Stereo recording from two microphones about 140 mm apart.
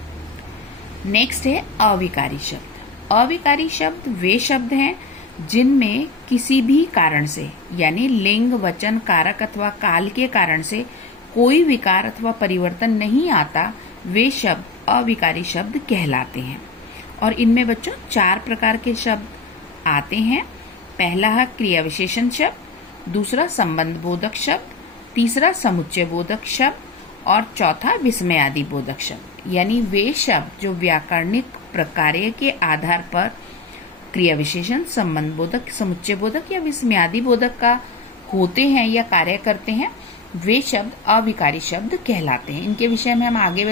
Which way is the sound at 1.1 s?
55° left (ahead or behind).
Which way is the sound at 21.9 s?
55° left (ahead or behind).